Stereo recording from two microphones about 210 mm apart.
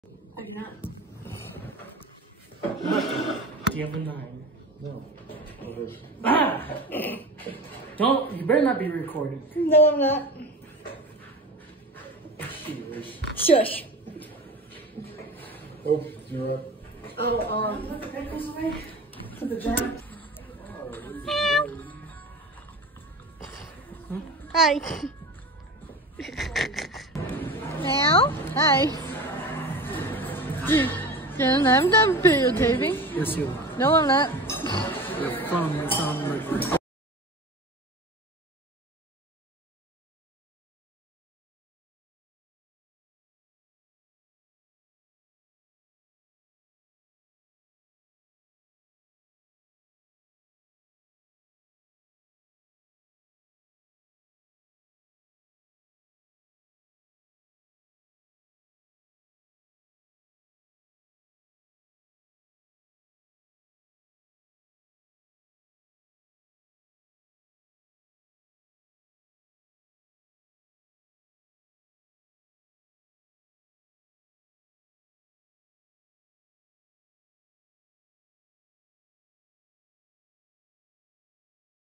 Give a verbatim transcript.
I do not. Do you have a nine? No. Ah! Don't, you better not be recording. No, I'm not. Shush. Shush. Oh, you're up. Oh, um. Put the pickles away. Put the jar. Hi. Now? Hi. Then I'm done videotaping. Yes, you are. No, I'm not. Your phone is on record.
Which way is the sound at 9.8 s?
10° left (ahead or behind).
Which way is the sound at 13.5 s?
25° left (ahead or behind).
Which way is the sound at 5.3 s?
10° left (ahead or behind).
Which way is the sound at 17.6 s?
10° left (ahead or behind).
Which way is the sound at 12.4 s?
10° left (ahead or behind).